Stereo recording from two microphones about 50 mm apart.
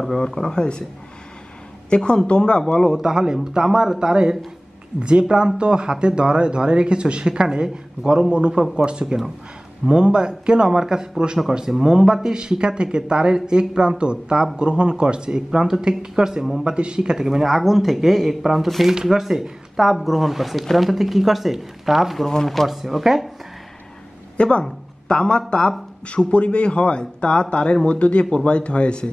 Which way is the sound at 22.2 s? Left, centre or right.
Centre.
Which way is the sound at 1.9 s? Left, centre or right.
Centre.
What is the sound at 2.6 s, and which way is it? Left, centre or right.
Speech, centre.